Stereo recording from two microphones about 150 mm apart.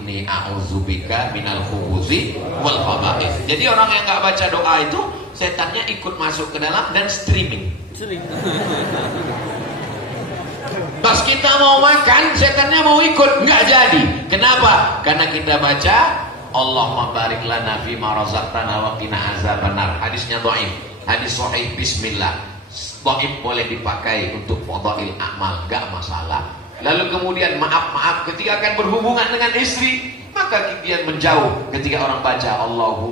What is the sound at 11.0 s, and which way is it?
Speech, 35° right (ahead or behind).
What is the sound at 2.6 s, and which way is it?
Speech, 35° right (ahead or behind).